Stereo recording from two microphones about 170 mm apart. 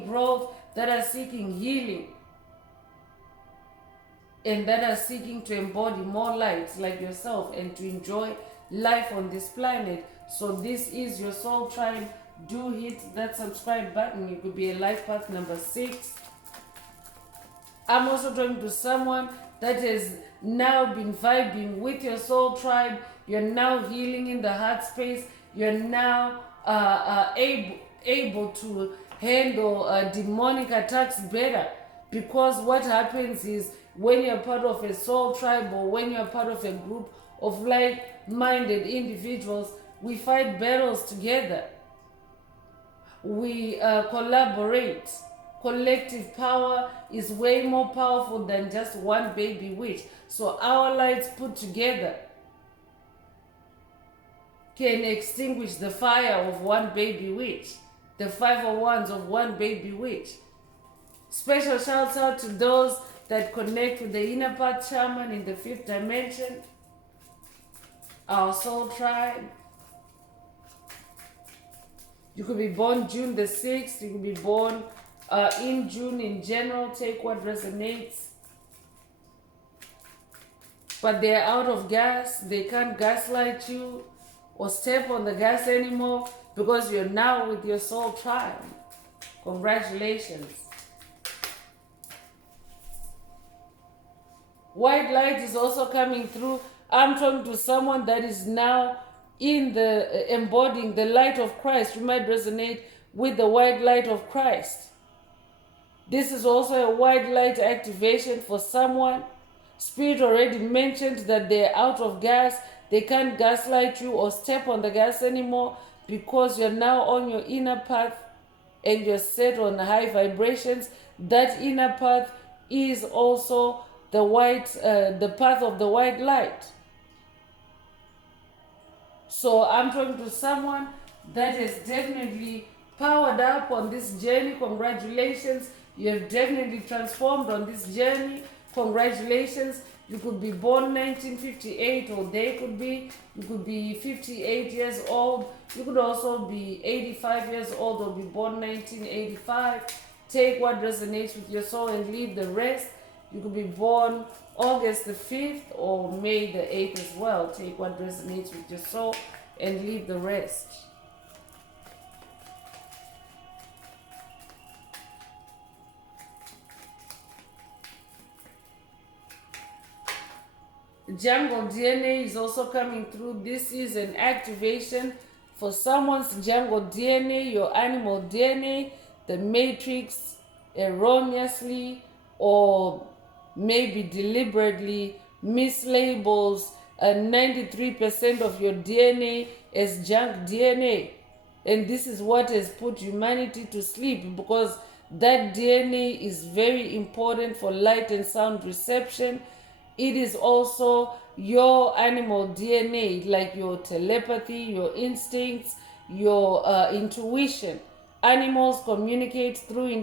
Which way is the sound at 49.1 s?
25° left (ahead or behind).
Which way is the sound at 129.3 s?
30° left (ahead or behind).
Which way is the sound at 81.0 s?
25° left (ahead or behind).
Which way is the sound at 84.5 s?
25° left (ahead or behind).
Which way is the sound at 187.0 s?
30° left (ahead or behind).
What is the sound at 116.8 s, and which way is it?
Speech, 30° left (ahead or behind).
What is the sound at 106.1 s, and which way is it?
A woman's voice, 30° left (ahead or behind).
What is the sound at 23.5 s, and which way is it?
A man's voice, 25° left (ahead or behind).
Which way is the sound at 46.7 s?
25° left (ahead or behind).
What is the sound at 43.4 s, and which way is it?
A man's voice, 25° left (ahead or behind).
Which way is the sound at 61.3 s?
25° left (ahead or behind).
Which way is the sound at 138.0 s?
25° left (ahead or behind).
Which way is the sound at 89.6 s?
25° left (ahead or behind).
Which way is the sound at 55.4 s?
30° left (ahead or behind).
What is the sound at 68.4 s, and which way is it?
Speech, 25° left (ahead or behind).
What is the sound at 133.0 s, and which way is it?
A woman's voice, 25° left (ahead or behind).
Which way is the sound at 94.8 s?
30° left (ahead or behind).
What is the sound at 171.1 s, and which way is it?
Speech, 25° left (ahead or behind).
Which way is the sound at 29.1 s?
25° left (ahead or behind).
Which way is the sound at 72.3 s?
25° left (ahead or behind).